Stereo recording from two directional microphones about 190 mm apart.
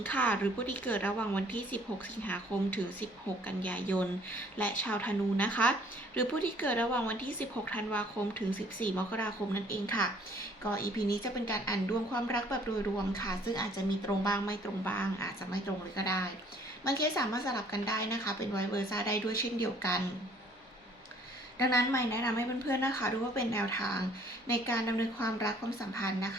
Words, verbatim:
ค่ะหรือผู้ที่เกิดระหว่างวันที่สิบหกสิงหาคมถึงสิบหกกันยายนและชาวธนูนะคะหรือผู้ที่เกิดระหว่างวันที่สิบหกธันวาคมถึงสิบสี่มกราคมนั่นเองค่ะก็ อี พี นี้จะเป็นการอ่านดวงความรักแบบโดยรวมค่ะซึ่งอาจจะมีตรงบ้างไม่ตรงบ้างอาจจะไม่ตรงเลยก็ได้บางเคสสามารถสลับกันได้นะคะเป็นไวเวอร์ซ่าได้ด้วยเช่นเดียวกันดังนั้นใหม่แนะนำให้เพื่อนๆนะคะดูว่าเป็นแนวทางในการดำเนินความรักความสัมพันธ์นะคะ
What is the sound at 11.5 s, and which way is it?
Speech, 15° left (ahead or behind).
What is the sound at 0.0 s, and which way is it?
Speech, 10° left (ahead or behind).